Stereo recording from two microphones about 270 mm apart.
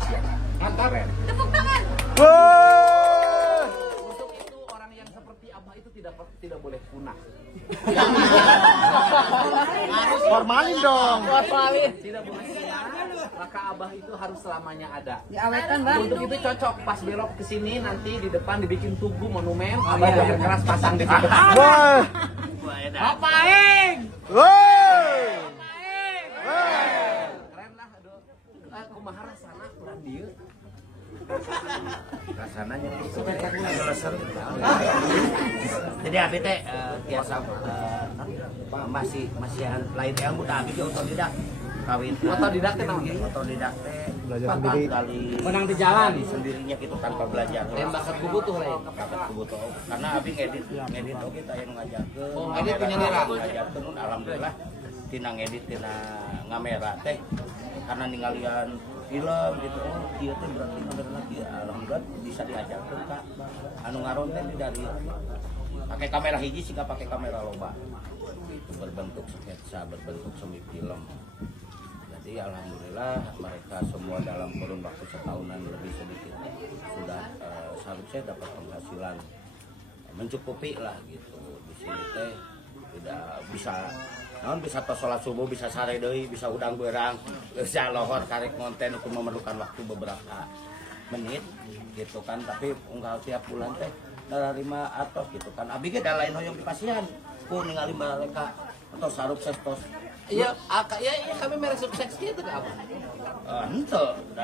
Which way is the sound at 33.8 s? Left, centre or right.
Centre.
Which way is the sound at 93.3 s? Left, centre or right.
Centre.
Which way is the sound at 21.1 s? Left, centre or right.
Centre.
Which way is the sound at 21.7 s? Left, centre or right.
Centre.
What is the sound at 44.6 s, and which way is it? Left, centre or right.
A man's voice, centre.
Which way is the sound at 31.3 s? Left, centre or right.
Centre.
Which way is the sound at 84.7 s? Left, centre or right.
Centre.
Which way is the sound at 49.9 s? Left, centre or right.
Centre.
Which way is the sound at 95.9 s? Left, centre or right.
Centre.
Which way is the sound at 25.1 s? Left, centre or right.
Centre.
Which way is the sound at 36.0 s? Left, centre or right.
Centre.